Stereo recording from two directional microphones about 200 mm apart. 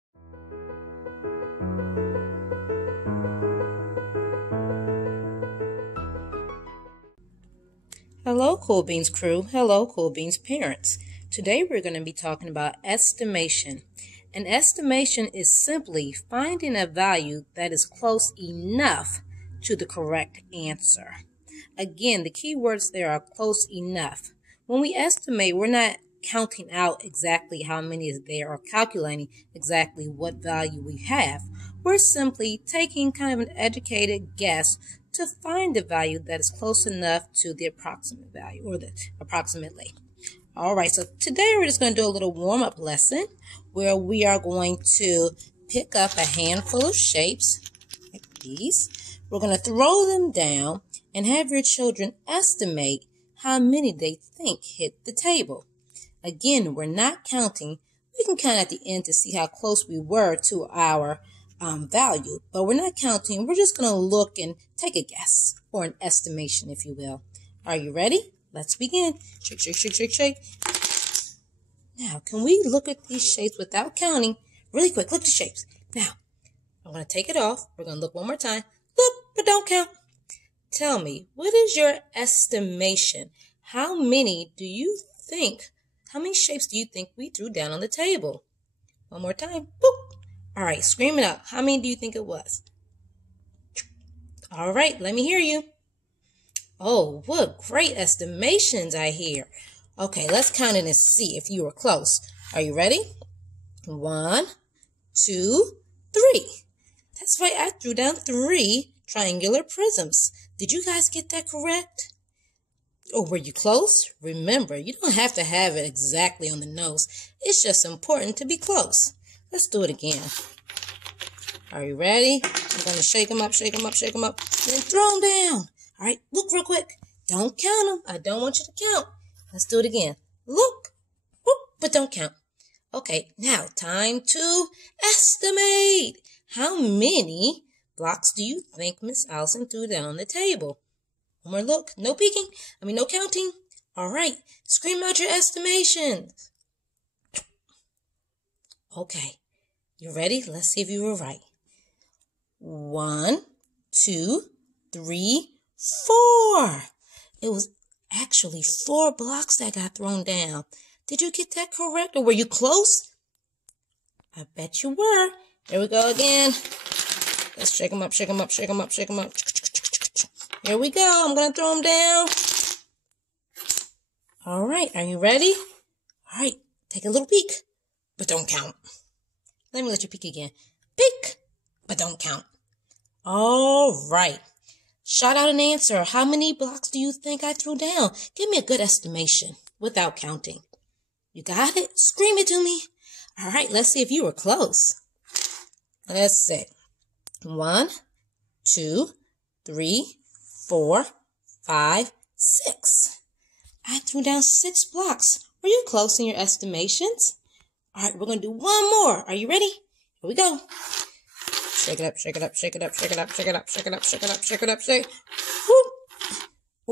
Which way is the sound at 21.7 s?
Centre (ahead or behind).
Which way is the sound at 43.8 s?
5° right (ahead or behind).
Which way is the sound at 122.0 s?
Centre (ahead or behind).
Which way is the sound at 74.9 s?
20° left (ahead or behind).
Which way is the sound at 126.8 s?
5° right (ahead or behind).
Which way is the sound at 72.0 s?
Centre (ahead or behind).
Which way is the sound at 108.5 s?
Centre (ahead or behind).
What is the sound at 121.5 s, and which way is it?
Keys jangling, centre (ahead or behind).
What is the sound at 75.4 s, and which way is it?
A woman's voice, 5° right (ahead or behind).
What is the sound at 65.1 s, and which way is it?
A woman's voice, centre (ahead or behind).